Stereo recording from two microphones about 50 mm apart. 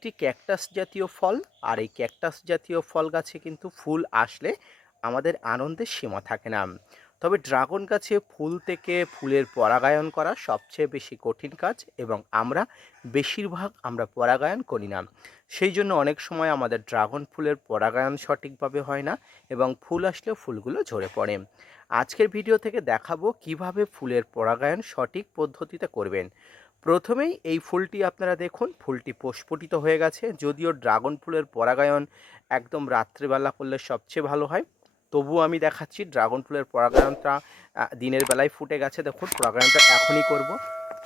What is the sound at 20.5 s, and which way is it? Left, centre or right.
Speech, centre.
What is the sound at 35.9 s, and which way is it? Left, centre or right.
Speech, centre.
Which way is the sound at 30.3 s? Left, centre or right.
Right.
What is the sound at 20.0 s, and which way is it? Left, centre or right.
Speech, centre.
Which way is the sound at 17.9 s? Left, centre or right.
Right.